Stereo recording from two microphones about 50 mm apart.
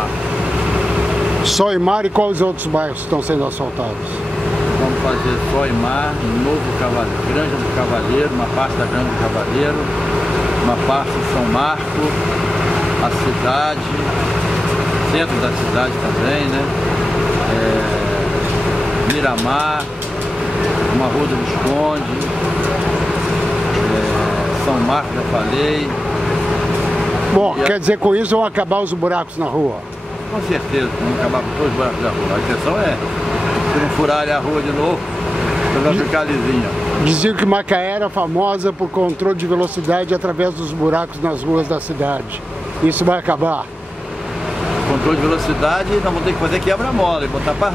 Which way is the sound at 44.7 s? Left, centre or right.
Centre.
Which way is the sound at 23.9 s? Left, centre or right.
Centre.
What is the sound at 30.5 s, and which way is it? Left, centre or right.
Speech, centre.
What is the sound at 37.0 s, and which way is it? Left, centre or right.
Speech, right.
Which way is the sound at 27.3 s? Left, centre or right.
Centre.